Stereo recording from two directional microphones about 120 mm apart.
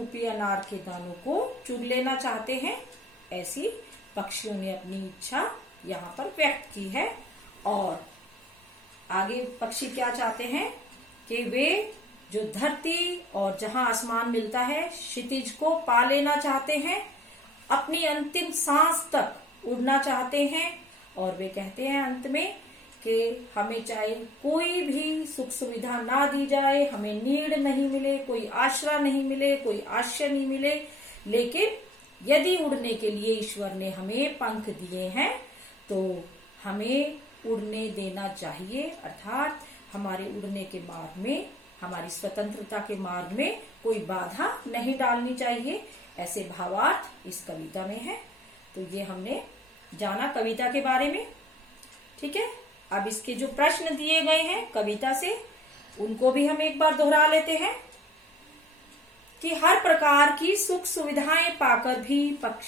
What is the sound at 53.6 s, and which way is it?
A woman's voice, 15° left (ahead or behind).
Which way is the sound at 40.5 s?
25° left (ahead or behind).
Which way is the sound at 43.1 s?
20° left (ahead or behind).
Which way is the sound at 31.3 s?
20° left (ahead or behind).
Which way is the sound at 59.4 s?
25° left (ahead or behind).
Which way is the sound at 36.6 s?
20° left (ahead or behind).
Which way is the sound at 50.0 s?
15° left (ahead or behind).